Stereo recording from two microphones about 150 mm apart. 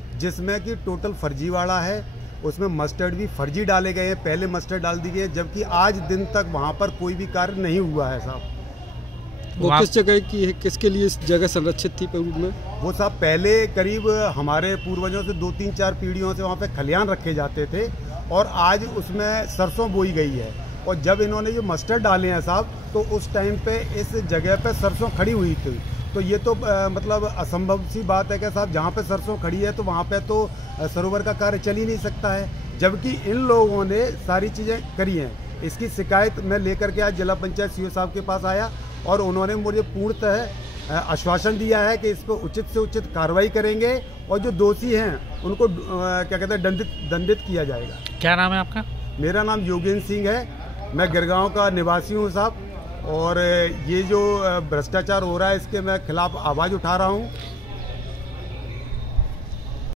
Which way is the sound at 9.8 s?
50° left (ahead or behind).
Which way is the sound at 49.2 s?
20° left (ahead or behind).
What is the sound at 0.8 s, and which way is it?
Speech, 20° left (ahead or behind).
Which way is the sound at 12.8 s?
20° left (ahead or behind).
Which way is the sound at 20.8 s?
20° left (ahead or behind).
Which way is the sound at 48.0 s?
5° right (ahead or behind).